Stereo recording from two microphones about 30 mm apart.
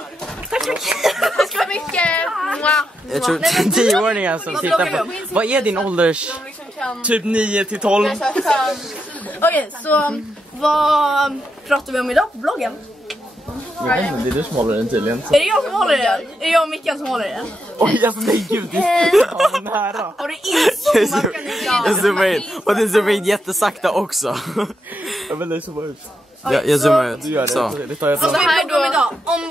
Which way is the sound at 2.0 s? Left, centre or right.
Left.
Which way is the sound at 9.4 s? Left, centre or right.
Left.